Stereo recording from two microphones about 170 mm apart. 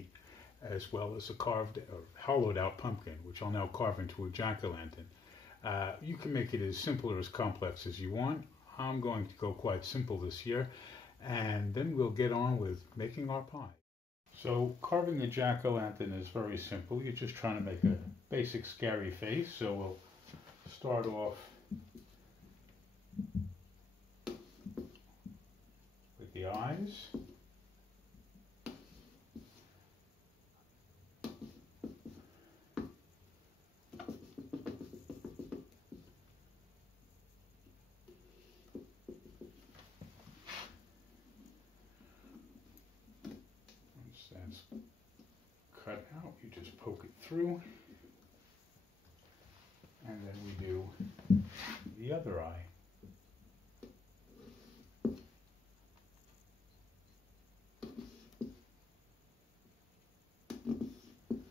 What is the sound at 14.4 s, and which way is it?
Speech, 15° right (ahead or behind).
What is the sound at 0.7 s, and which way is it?
Speech, 25° left (ahead or behind).